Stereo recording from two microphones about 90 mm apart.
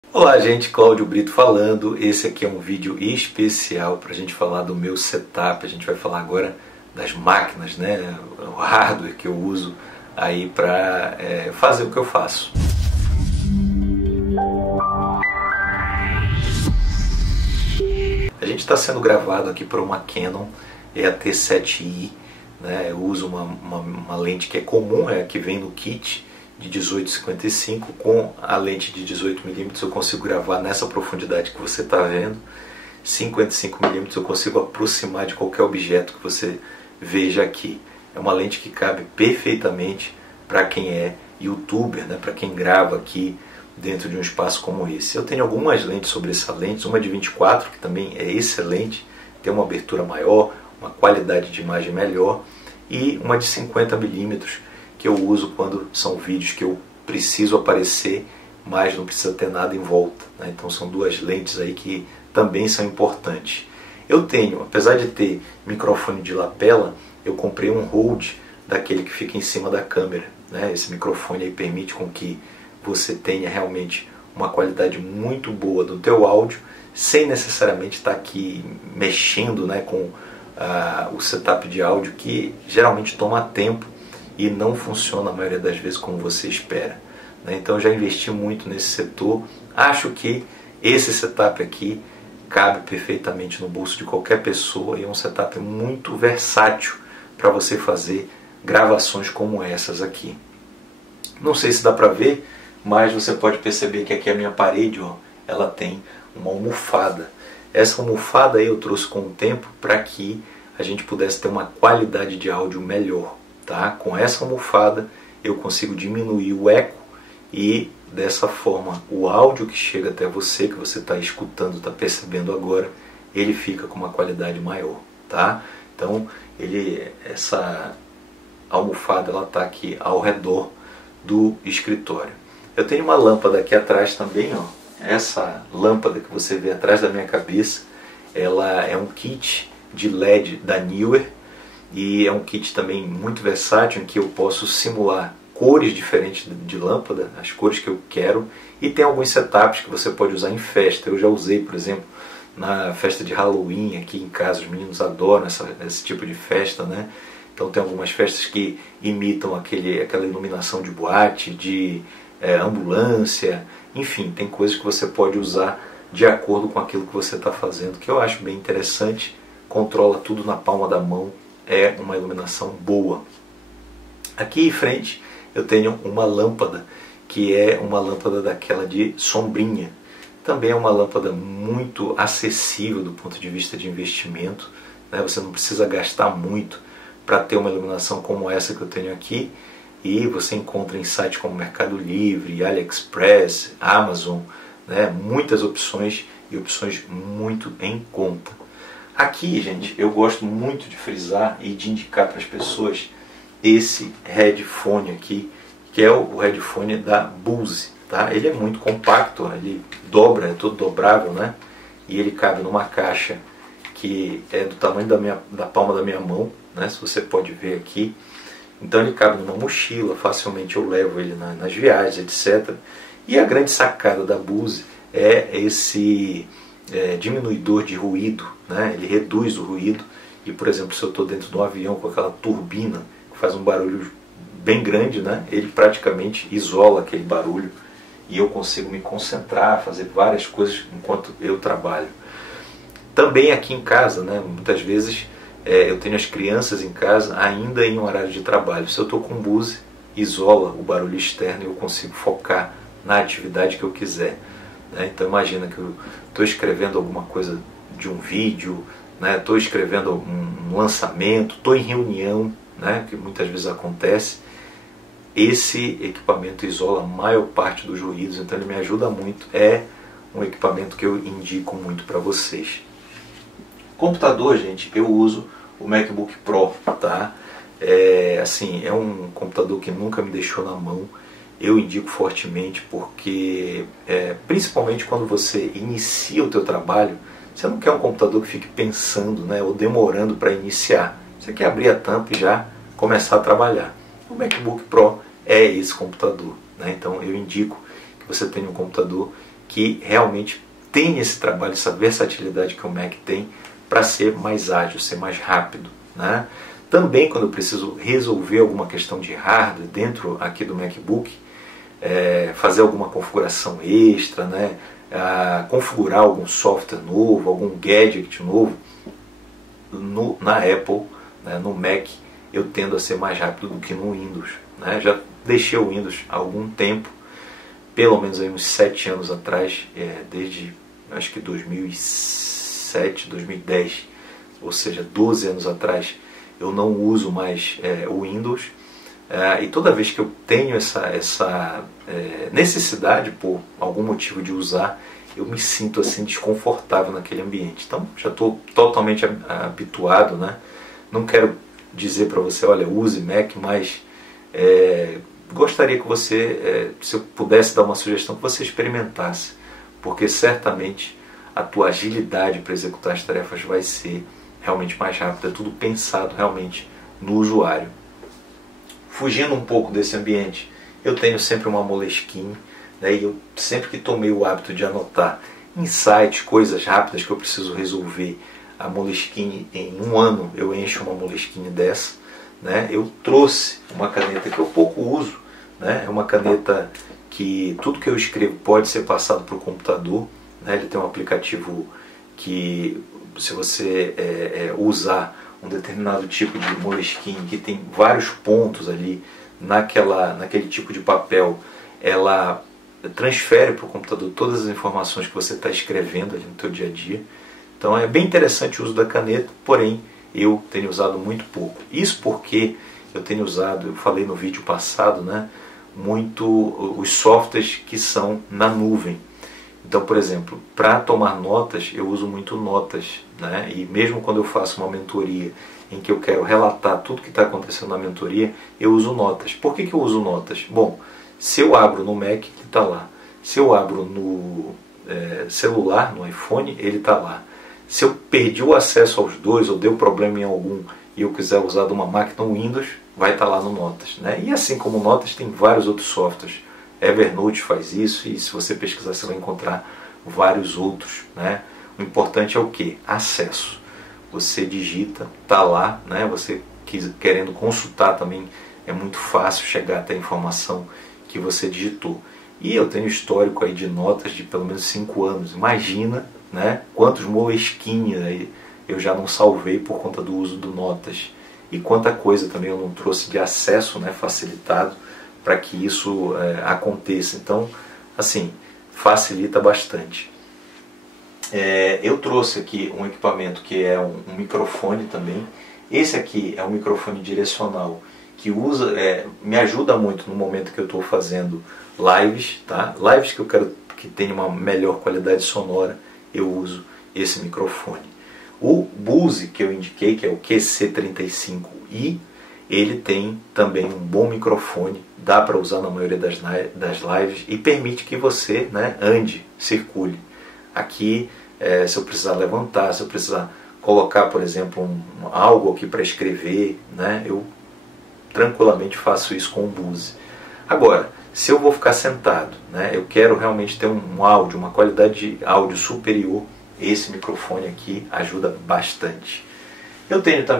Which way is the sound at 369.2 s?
15° right (ahead or behind).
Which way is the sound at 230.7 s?
20° right (ahead or behind).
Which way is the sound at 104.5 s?
5° right (ahead or behind).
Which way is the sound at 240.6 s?
20° right (ahead or behind).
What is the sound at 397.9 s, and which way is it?
Speech, 15° right (ahead or behind).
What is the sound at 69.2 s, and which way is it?
Speech, 15° right (ahead or behind).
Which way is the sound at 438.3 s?
20° right (ahead or behind).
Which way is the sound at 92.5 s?
15° right (ahead or behind).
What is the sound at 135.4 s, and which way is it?
Speech, centre (ahead or behind).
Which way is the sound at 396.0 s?
Centre (ahead or behind).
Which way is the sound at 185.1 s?
15° right (ahead or behind).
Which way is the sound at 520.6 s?
15° right (ahead or behind).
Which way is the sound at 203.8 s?
20° right (ahead or behind).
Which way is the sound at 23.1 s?
15° right (ahead or behind).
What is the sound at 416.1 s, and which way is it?
Speech, 15° right (ahead or behind).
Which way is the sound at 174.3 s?
20° right (ahead or behind).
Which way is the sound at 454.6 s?
20° right (ahead or behind).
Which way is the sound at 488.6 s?
10° right (ahead or behind).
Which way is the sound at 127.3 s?
15° right (ahead or behind).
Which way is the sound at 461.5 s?
20° right (ahead or behind).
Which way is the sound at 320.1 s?
20° right (ahead or behind).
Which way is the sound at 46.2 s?
20° right (ahead or behind).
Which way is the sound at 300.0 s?
20° right (ahead or behind).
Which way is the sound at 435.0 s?
20° right (ahead or behind).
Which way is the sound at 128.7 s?
20° right (ahead or behind).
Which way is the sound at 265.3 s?
20° right (ahead or behind).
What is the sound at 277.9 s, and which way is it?
Speech, 20° right (ahead or behind).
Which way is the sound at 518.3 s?
20° right (ahead or behind).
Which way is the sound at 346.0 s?
15° right (ahead or behind).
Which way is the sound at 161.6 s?
20° right (ahead or behind).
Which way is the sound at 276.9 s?
20° right (ahead or behind).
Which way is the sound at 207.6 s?
15° right (ahead or behind).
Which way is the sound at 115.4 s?
15° right (ahead or behind).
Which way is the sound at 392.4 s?
20° right (ahead or behind).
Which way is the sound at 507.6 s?
20° right (ahead or behind).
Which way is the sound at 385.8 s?
15° right (ahead or behind).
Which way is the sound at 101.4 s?
15° right (ahead or behind).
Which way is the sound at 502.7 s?
20° right (ahead or behind).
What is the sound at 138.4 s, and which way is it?
Speech, 15° right (ahead or behind).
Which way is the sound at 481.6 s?
Centre (ahead or behind).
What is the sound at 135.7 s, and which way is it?
Speech, 20° right (ahead or behind).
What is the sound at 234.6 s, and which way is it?
Speech, 15° right (ahead or behind).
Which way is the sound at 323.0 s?
20° right (ahead or behind).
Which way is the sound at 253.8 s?
15° right (ahead or behind).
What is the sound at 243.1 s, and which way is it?
Speech, 15° right (ahead or behind).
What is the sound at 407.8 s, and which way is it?
Speech, 15° right (ahead or behind).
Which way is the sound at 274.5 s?
5° right (ahead or behind).